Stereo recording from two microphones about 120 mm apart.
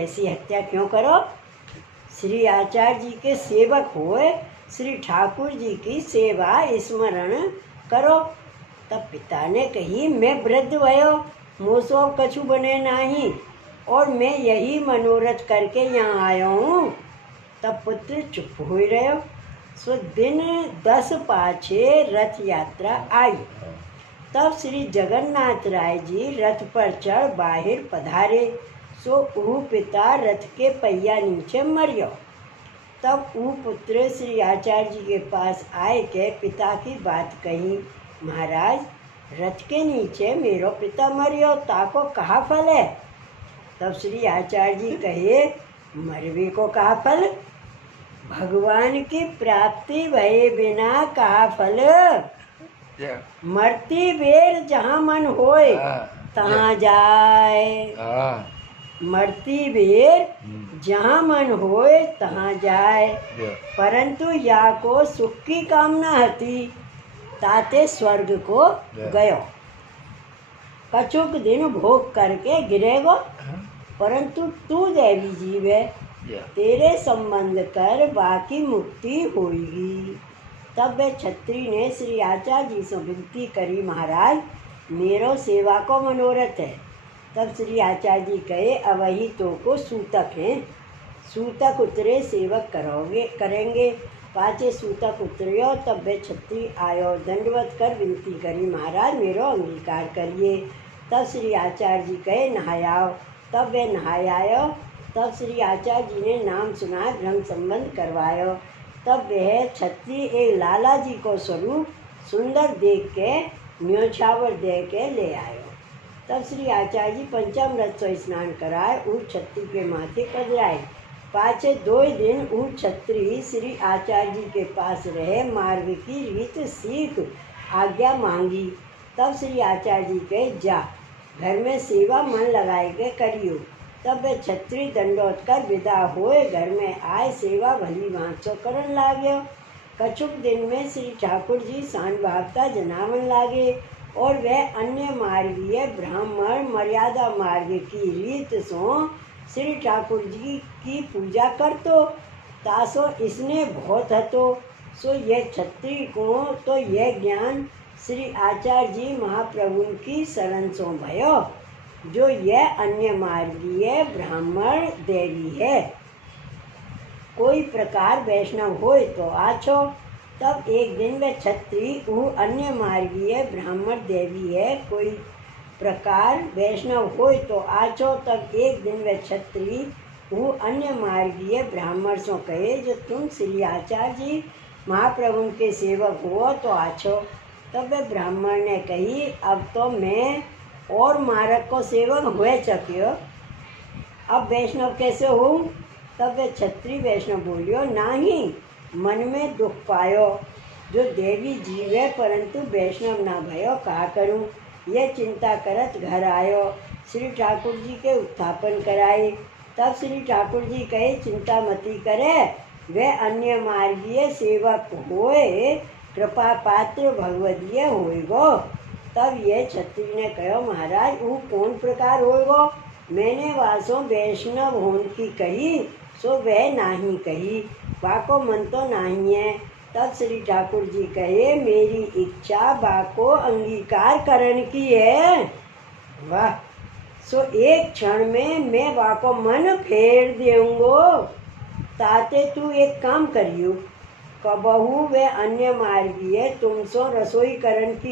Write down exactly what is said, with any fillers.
ऐसी हत्या क्यों करो? श्री आचार्य जी के सेवक होए श्री ठाकुर जी की सेवा स्मरण करो। तब पिता ने कही, मैं वृद्ध भयो, मोसो कछु बने नहीं, और मैं यही मनोरथ करके यहाँ आया हूँ। तब पुत्र चुप हो रहे। सो दिन दस पाछे रथ यात्रा आई। तब श्री जगन्नाथ राय जी रथ पर चढ़ बाहर पधारे। सो ऊ पिता रथ के पहिया नीचे मरियो। तब ऊ पुत्र श्री आचार्य जी के पास आए के पिता की बात कही, महाराज रथ के नीचे मेरो पिता मरियो, ताको कहा फल है? तब श्री आचार्य जी कहे, मरवे को कहा फल? भगवान की प्राप्ति भये बिना कहा फल? मरती बेर जहाँ मन होए तहाँ जाए। मरती बेर जहाँ मन होए तहाँ जाए। परंतु या को सुख की कामना हती, ताते स्वर्ग को गयो। कछुक दिन भोग करके गिरेगो, परंतु तू देवी जीव है, तेरे संबंध कर बाकी मुक्ति होगी। तब वे छत्री ने श्री आचार्य जी से विनती करी, महाराज मेरो सेवा को मनोरथ है। तब श्री आचार्य जी कहे, अवही तो को सूतक हैं, सूतक उतरे सेवक करोगे करेंगे। पाचे सूतक उतरियो। तब वे छत्री आयो, दंडवत कर विनती करी, महाराज मेरो अंगीकार करिए। तब श्री आचार्य जी कहे, नहायाओ। तब वे नहायायो। तब श्री आचार्य जी ने नाम सुना, ब्रह्म संबंध करवायो। तब वह छत्री एक लाला जी को स्वरूप सुंदर देख के न्योछावर दे के ले आयो। तब श्री आचार्य जी पंचामृत से स्नान कराए, उस छत्री के माथे पधराए। पाछे दो दिन उस छत्री श्री आचार्य जी के पास रहे, मार्ग की रीत सीख आज्ञा मांगी। तब श्री आचार्य जी कहे, जा घर में सेवा मन लगाए के करियो। तब वे छत्री दंडोत कर विदा होए, घर में आए सेवा भली भांसो करन लाग्यो। कछुक दिन में श्री ठाकुर जी शान भावता जनावन लागे, और वह अन्य मार्गीय ब्राह्मण मर्यादा मार्ग की रीत सो श्री ठाकुर जी की पूजा करतो। तासो इसने बहुत हतो। सो यह छत्री को तो यह ज्ञान श्री आचार्य जी महाप्रभु की शरण सो भयो, जो यह अन्य मार्गीय ब्राह्मण देवी है। कोई प्रकार वैष्णव होए तो आछो। तब एक दिन वह छत्री वो अन्य मार्गीय ब्राह्मण देवी है, कोई प्रकार वैष्णव होए तो आछो। तब एक दिन वह छत्री वो अन्य मार्गीय ब्राह्मण सो कहे, जो तुम श्री आचार्य जी महाप्रभु के सेवक हो तो आछो। तब वह ब्राह्मण ने कही, अब तो मैं और मार्ग को सेवक हुए चकियो, अब वैष्णव कैसे हूँ? तब वह छत्री वैष्णव बोलियो, नहीं मन में दुख पायो, जो देवी जीव है परंतु वैष्णव ना भयो, कहा करूँ? यह चिंता करत घर आयो, श्री ठाकुर जी के उत्थापन कराए। तब श्री ठाकुर जी कहे, चिंता मती करे, वह अन्य मार्गीय सेवक होए, कृपा पात्र भगवदीय होएगो। तब यह छत्री ने कहो, महाराज वो कौन प्रकार होएगो? मैंने वासो वैष्णव होने की कही, सो वह नाही कही, बाको मन तो नहीं है। तब श्री ठाकुर जी कहे, मेरी इच्छा बाको अंगीकार करने की है। वाह! सो एक क्षण में मैं बाको मन फेर देऊंगो। ताते तू एक काम करियो, कबहू वे अन्य मार्गीय तुमसो रसोई करन की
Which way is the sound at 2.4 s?
65° right (ahead or behind).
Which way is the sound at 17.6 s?
65° right (ahead or behind).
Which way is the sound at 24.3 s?
65° right (ahead or behind).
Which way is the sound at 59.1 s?
65° right (ahead or behind).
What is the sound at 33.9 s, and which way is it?
A woman's voice, 65° right (ahead or behind).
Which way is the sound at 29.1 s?
85° right.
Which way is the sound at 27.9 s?
60° right (ahead or behind).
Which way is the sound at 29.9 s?
70° right (ahead or behind).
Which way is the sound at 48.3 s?
75° right (ahead or behind).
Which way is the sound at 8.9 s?
65° right (ahead or behind).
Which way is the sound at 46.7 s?
65° right (ahead or behind).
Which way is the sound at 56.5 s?
65° right (ahead or behind).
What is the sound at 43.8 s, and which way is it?
A woman's voice, 65° right (ahead or behind).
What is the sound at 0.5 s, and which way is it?
A woman's voice, 80° right.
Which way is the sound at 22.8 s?
65° right (ahead or behind).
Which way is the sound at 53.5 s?
65° right (ahead or behind).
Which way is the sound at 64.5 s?
65° right (ahead or behind).